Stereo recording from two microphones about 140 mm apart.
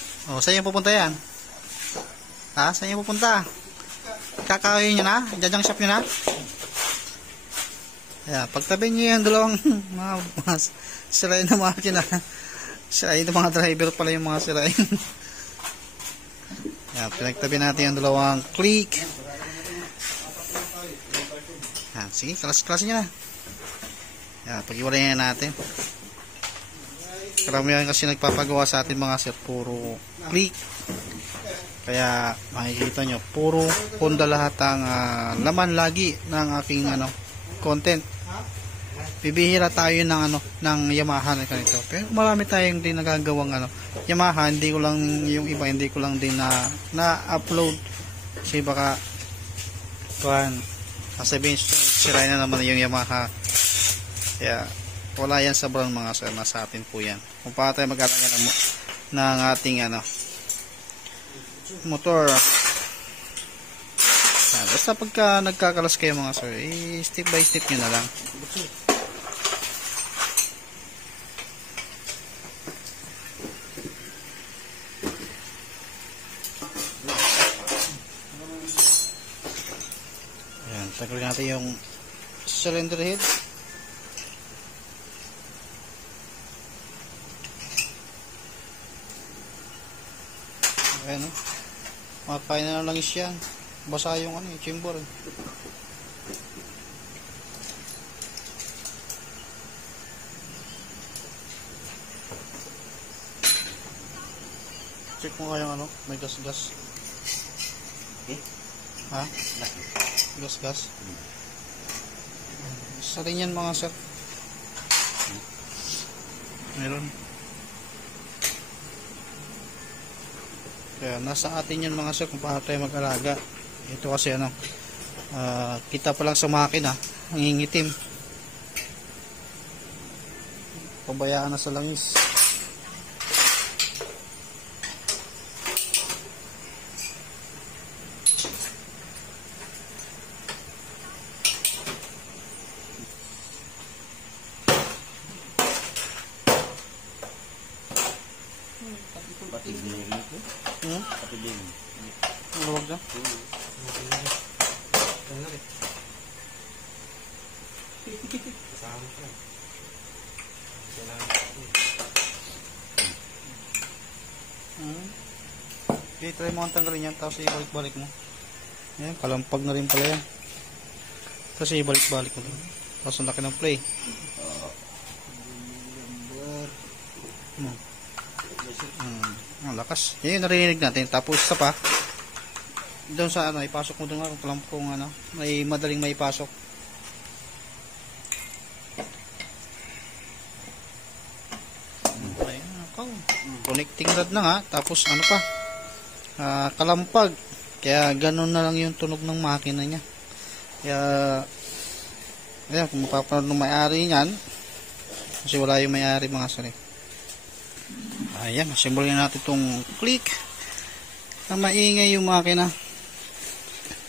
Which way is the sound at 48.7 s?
15° right (ahead or behind).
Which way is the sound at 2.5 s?
5° left (ahead or behind).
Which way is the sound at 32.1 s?
25° right (ahead or behind).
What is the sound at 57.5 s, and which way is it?
Music, 15° right (ahead or behind).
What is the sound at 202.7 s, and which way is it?
Speech, 10° right (ahead or behind).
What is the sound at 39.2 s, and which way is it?
Speech, 5° right (ahead or behind).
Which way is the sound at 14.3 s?
25° right (ahead or behind).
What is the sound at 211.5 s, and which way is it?
Speech, 10° right (ahead or behind).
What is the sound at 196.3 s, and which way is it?
Speech, 10° right (ahead or behind).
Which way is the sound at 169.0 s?
10° right (ahead or behind).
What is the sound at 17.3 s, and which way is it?
Speech, 25° right (ahead or behind).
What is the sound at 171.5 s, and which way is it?
Speech, 5° right (ahead or behind).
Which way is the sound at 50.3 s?
15° right (ahead or behind).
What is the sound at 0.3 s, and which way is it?
Speech, centre (ahead or behind).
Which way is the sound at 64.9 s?
5° right (ahead or behind).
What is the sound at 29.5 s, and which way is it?
A man's voice, centre (ahead or behind).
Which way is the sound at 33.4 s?
Centre (ahead or behind).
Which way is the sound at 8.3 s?
5° right (ahead or behind).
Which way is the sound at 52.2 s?
15° right (ahead or behind).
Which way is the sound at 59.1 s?
10° right (ahead or behind).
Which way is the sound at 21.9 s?
Centre (ahead or behind).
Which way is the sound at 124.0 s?
5° right (ahead or behind).